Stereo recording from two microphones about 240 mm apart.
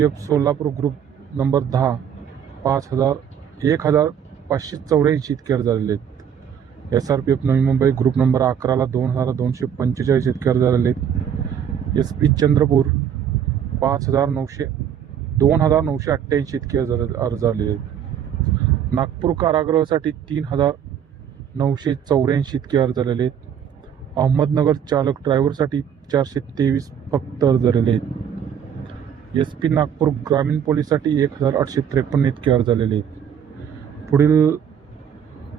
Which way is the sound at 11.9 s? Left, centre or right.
Centre.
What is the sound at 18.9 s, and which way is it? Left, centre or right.
A man's voice, centre.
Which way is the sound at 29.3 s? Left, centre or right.
Centre.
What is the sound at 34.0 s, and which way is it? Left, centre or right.
Speech, centre.